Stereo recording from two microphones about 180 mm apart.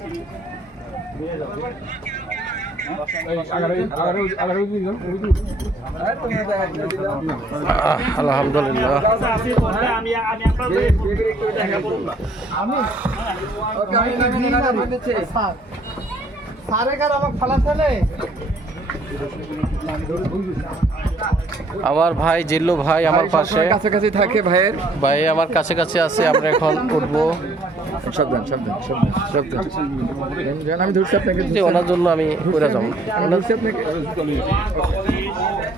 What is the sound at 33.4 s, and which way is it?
Speech, 45° right (ahead or behind).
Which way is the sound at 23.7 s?
25° right (ahead or behind).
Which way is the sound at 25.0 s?
45° left (ahead or behind).